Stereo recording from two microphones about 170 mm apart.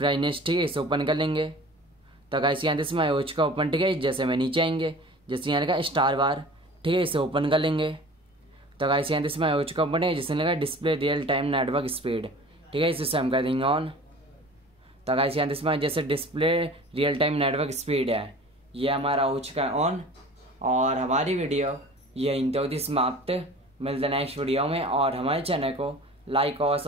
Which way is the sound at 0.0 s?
30° right (ahead or behind).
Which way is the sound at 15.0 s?
35° right (ahead or behind).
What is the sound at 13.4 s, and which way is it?
Speech, 30° right (ahead or behind).